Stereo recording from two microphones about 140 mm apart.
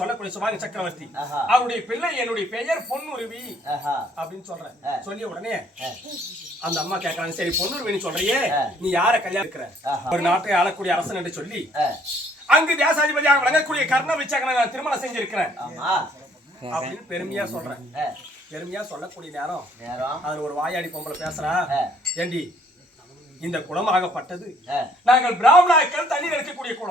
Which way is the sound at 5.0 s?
5° right (ahead or behind).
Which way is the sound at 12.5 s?
10° right (ahead or behind).